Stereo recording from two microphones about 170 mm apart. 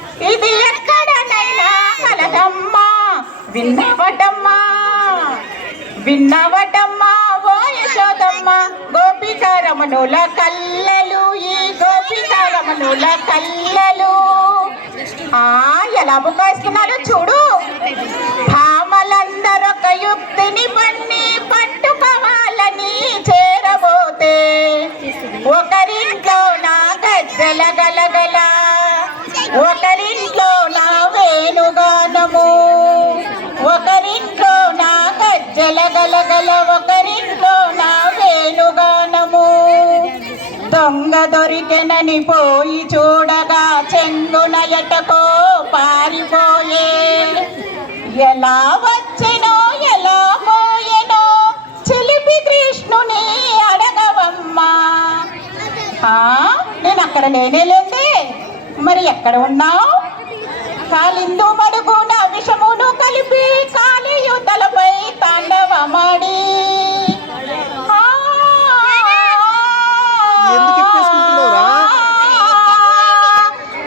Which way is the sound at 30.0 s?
30° left (ahead or behind).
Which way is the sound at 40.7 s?
30° left (ahead or behind).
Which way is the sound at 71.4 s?
15° left (ahead or behind).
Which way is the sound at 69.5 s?
35° left (ahead or behind).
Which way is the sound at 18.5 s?
30° left (ahead or behind).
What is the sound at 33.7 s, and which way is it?
Music, 30° left (ahead or behind).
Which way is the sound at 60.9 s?
30° left (ahead or behind).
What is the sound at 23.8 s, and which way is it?
Music, 30° left (ahead or behind).